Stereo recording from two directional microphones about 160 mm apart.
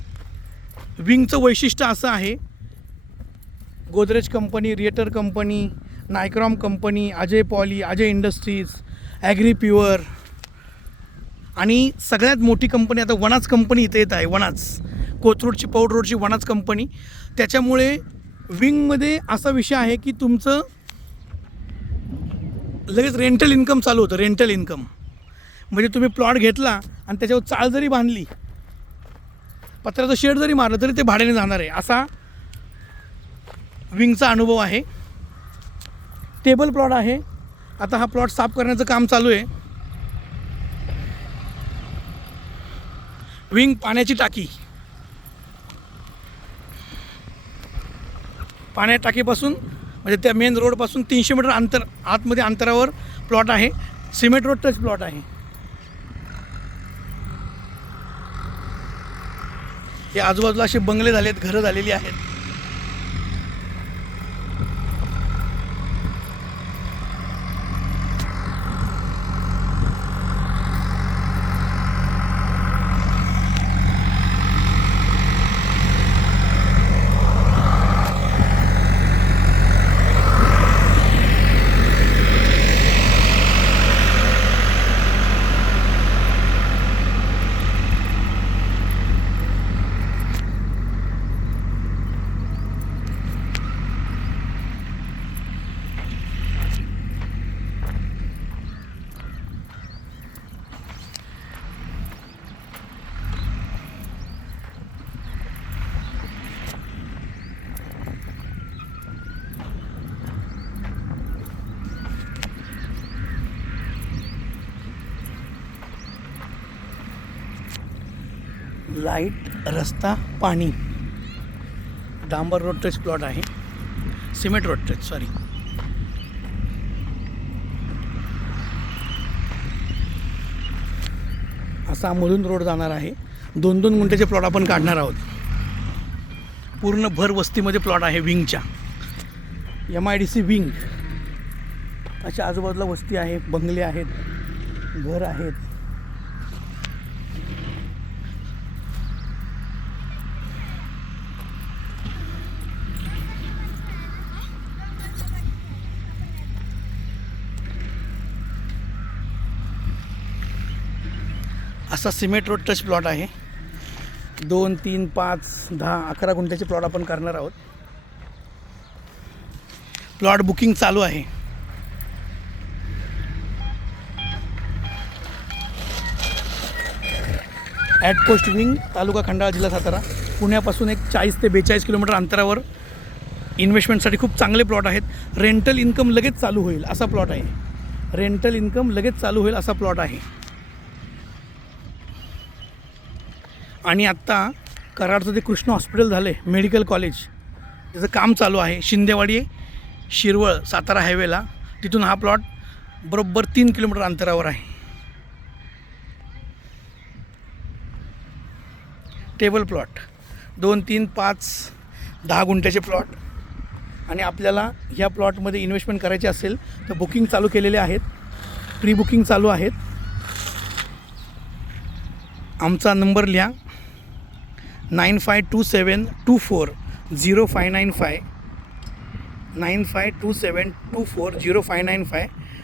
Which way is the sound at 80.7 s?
25° left (ahead or behind).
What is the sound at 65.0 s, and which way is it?
Vehicle, 35° left (ahead or behind).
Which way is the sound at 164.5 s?
5° left (ahead or behind).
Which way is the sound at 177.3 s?
80° left.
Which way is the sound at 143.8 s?
10° right (ahead or behind).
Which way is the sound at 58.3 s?
5° right (ahead or behind).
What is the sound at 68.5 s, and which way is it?
Vehicle, 15° right (ahead or behind).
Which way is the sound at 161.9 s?
5° left (ahead or behind).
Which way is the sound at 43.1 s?
Centre (ahead or behind).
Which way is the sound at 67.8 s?
30° left (ahead or behind).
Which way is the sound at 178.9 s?
5° left (ahead or behind).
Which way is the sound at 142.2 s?
10° left (ahead or behind).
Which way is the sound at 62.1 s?
90° left.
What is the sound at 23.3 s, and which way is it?
Speech, 5° right (ahead or behind).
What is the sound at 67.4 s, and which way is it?
Vehicle, 50° left (ahead or behind).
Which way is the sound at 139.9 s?
Centre (ahead or behind).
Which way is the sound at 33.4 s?
5° left (ahead or behind).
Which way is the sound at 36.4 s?
15° right (ahead or behind).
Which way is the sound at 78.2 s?
45° right (ahead or behind).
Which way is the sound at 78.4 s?
65° right (ahead or behind).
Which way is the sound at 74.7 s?
90° left.